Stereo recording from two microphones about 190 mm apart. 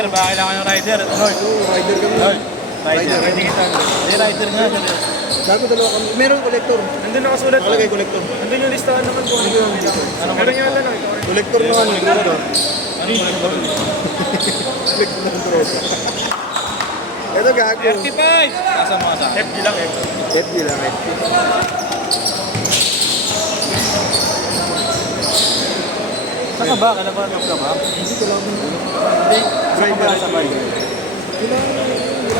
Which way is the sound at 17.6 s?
50° left (ahead or behind).